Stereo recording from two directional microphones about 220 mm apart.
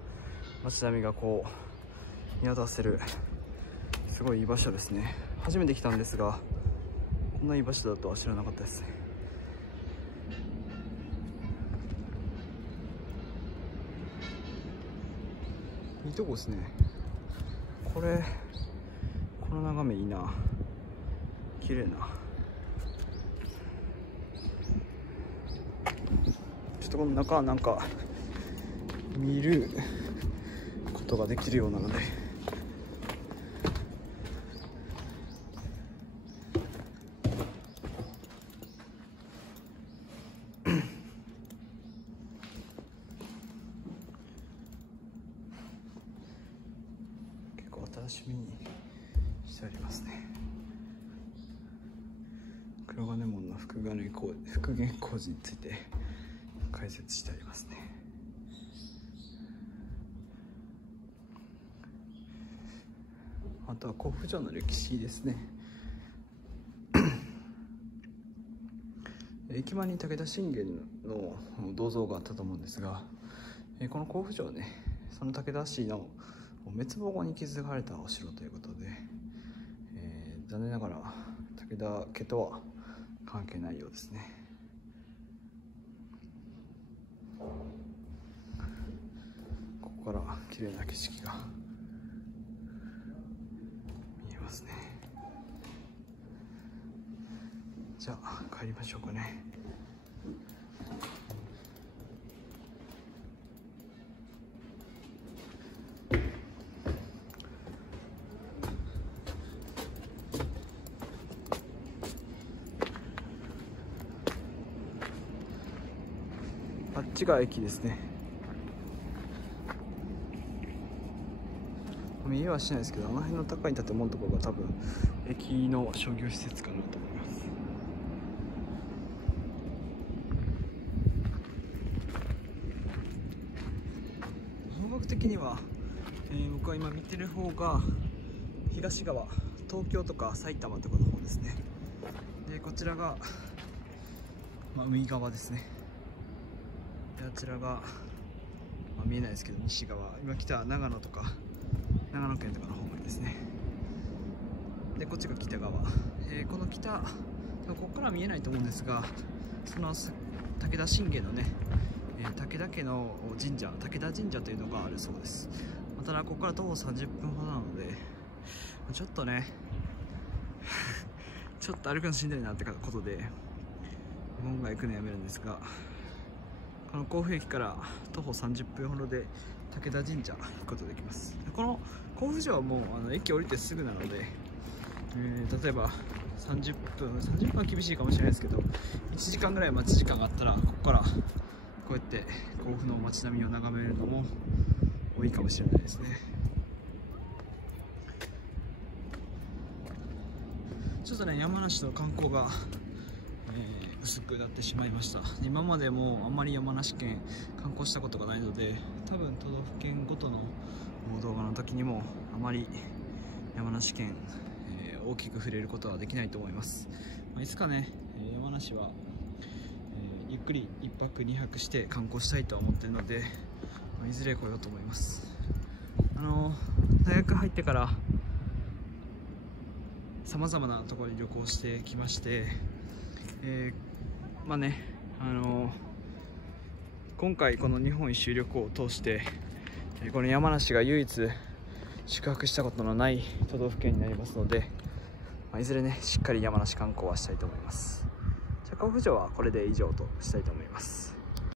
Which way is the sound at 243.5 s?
30° right (ahead or behind).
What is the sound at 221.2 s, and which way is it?
Speech, 25° right (ahead or behind).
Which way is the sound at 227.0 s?
15° right (ahead or behind).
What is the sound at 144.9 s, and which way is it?
Speech, 20° right (ahead or behind).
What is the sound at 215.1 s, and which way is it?
Speech, 20° right (ahead or behind).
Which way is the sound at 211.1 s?
15° right (ahead or behind).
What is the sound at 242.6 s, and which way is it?
Speech, 15° right (ahead or behind).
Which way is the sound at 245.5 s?
15° right (ahead or behind).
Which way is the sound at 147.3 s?
15° right (ahead or behind).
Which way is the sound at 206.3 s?
20° right (ahead or behind).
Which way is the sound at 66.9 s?
15° right (ahead or behind).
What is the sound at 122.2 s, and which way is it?
Speech, 15° right (ahead or behind).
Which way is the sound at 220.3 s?
30° right (ahead or behind).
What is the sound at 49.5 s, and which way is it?
Speech, 15° right (ahead or behind).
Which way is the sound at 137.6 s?
10° right (ahead or behind).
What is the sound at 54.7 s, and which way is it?
Speech, 25° right (ahead or behind).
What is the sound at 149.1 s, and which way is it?
Speech, 15° right (ahead or behind).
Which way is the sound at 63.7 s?
15° right (ahead or behind).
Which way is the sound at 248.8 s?
10° right (ahead or behind).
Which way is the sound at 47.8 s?
10° right (ahead or behind).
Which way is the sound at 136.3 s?
10° right (ahead or behind).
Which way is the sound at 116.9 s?
10° right (ahead or behind).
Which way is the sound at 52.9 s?
10° right (ahead or behind).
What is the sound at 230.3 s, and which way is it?
Speech, 20° right (ahead or behind).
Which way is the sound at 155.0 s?
15° right (ahead or behind).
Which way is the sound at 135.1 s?
15° right (ahead or behind).